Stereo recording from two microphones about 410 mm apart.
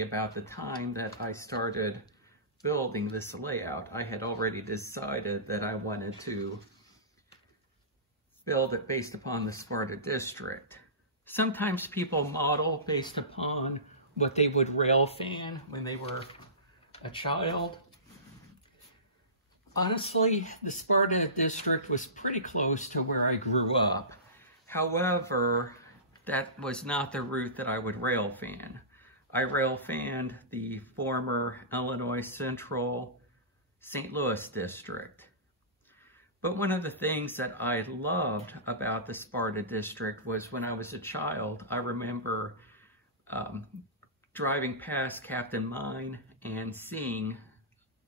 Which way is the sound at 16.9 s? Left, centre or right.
Centre.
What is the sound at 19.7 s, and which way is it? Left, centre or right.
Speech, centre.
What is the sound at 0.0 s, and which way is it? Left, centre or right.
Speech, centre.